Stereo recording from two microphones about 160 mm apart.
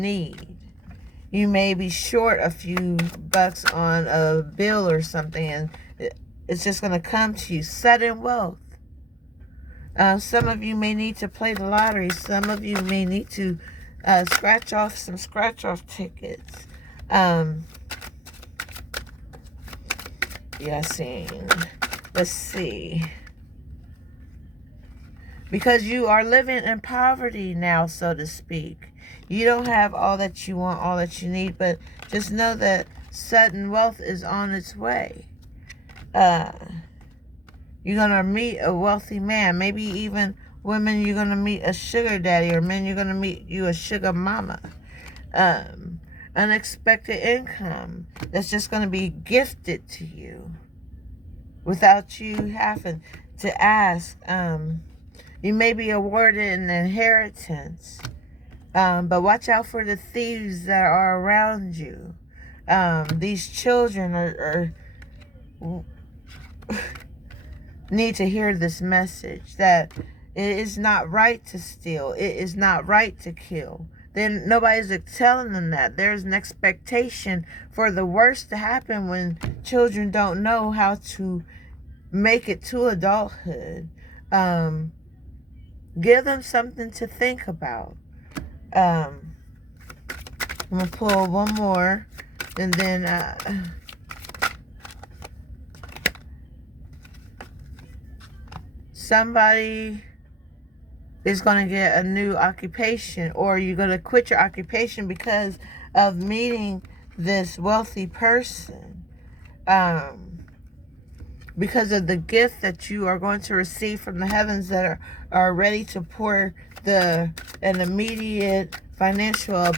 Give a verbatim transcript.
need. You may be short a few bucks on a bill or something, and it's just going to come to you. Sudden wealth. Uh, some of you may need to play the lottery. Some of you may need to uh, scratch off some scratch-off tickets. Um, yes, let's see. Because you are living in poverty now, so to speak. You don't have all that you want, all that you need, but just know that sudden wealth is on its way. Uh, you're going to meet a wealthy man. Maybe even women, you're going to meet a sugar daddy, or men, you're going to meet you a sugar mama. Um, unexpected income that's just going to be gifted to you without you having to ask. Um, you may be awarded an inheritance. Um, but watch out for the thieves that are around you. Um, these children are, are need to hear this message that it is not right to steal. It is not right to kill. Then nobody's telling them that. There's an expectation for the worst to happen when children don't know how to make it to adulthood. Um, give them something to think about. Um, I'm going to pull one more, and then, uh, somebody is going to get a new occupation, or you're going to quit your occupation because of meeting this wealthy person, um, because of the gift that you are going to receive from the heavens that are, are ready to pour the an immediate financial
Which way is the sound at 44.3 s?
20° left (ahead or behind).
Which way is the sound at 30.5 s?
20° left (ahead or behind).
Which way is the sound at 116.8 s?
50° left (ahead or behind).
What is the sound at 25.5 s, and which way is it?
Speech, 50° left (ahead or behind).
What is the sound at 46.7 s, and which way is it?
Speech, 50° left (ahead or behind).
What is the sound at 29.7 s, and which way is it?
Speech, 45° left (ahead or behind).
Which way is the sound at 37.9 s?
50° left (ahead or behind).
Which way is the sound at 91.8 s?
50° left (ahead or behind).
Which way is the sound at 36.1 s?
45° left (ahead or behind).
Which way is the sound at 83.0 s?
25° left (ahead or behind).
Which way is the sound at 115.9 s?
20° left (ahead or behind).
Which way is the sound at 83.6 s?
45° left (ahead or behind).